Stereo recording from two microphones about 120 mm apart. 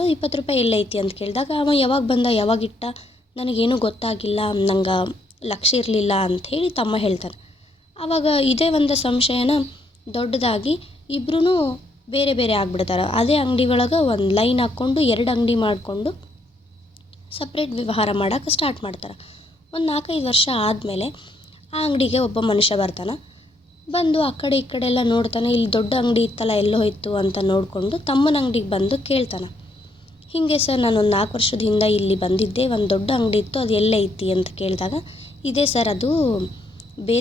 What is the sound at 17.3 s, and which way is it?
A woman's voice, 50° left (ahead or behind).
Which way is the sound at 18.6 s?
50° left (ahead or behind).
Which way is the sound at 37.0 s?
40° left (ahead or behind).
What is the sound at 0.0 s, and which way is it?
A woman's voice, 50° left (ahead or behind).